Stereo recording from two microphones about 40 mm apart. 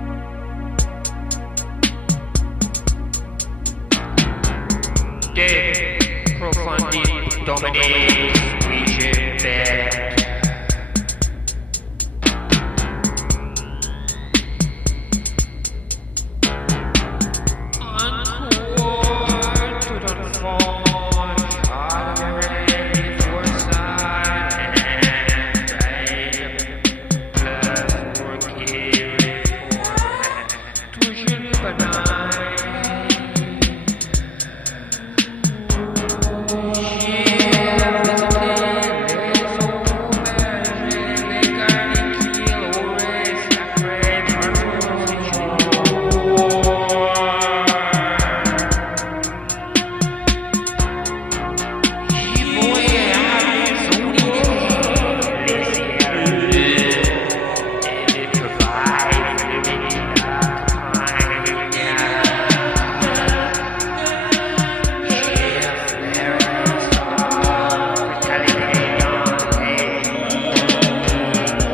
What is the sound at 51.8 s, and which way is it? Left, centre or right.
Music, left.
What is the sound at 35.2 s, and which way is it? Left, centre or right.
Music, left.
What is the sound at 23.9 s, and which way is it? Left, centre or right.
Music, left.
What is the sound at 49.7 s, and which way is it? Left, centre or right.
Music, left.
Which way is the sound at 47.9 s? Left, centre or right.
Left.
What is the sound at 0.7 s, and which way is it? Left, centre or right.
Music, left.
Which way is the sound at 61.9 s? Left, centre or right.
Left.